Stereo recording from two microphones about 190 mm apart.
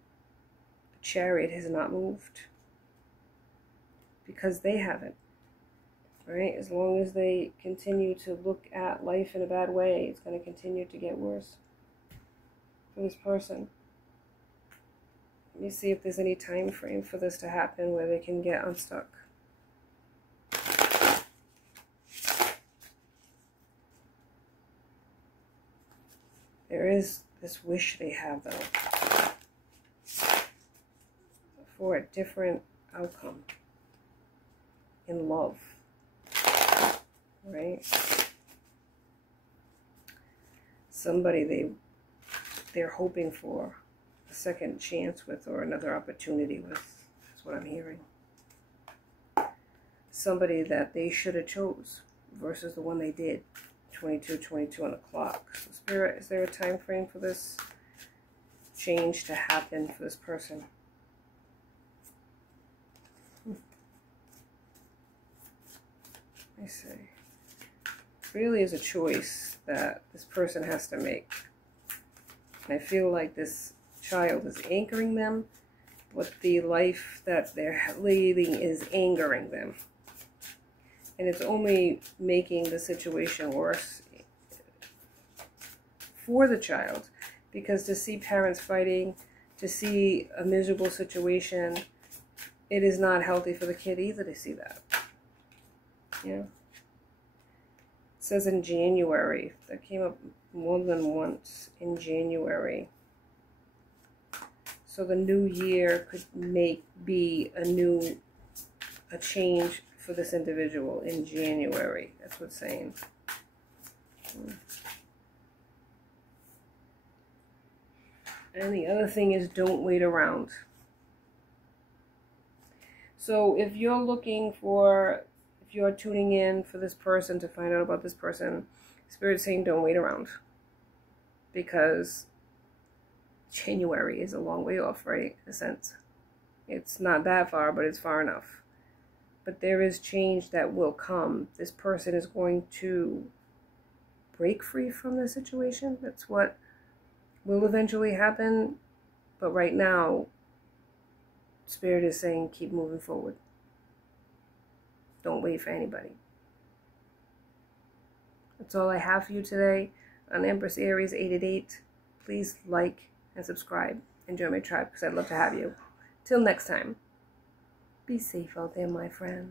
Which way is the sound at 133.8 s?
15° left (ahead or behind).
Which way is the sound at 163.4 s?
10° left (ahead or behind).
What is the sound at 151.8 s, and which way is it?
Speech, 10° left (ahead or behind).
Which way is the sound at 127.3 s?
10° left (ahead or behind).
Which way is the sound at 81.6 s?
10° left (ahead or behind).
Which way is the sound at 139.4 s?
10° left (ahead or behind).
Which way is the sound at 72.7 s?
10° left (ahead or behind).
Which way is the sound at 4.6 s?
5° left (ahead or behind).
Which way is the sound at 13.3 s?
5° left (ahead or behind).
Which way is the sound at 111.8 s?
10° left (ahead or behind).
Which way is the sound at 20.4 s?
30° right (ahead or behind).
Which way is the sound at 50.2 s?
10° left (ahead or behind).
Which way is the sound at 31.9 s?
5° left (ahead or behind).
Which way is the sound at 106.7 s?
20° right (ahead or behind).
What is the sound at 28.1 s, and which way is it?
Speech, 5° left (ahead or behind).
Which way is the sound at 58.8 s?
10° left (ahead or behind).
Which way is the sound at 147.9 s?
5° left (ahead or behind).